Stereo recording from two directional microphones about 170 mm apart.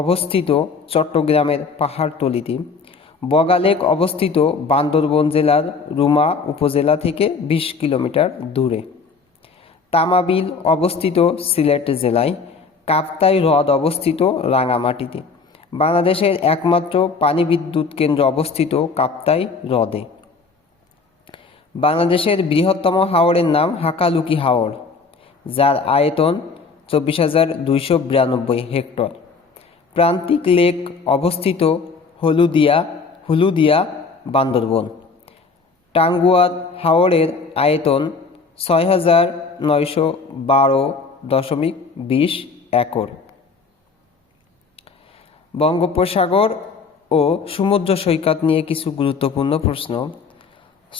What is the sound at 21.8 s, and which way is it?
A man's voice, 35° left (ahead or behind).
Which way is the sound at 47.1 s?
35° left (ahead or behind).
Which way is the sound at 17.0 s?
35° left (ahead or behind).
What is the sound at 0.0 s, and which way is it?
A man's voice, 35° left (ahead or behind).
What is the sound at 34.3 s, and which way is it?
A man's voice, 35° left (ahead or behind).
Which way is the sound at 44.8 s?
35° left (ahead or behind).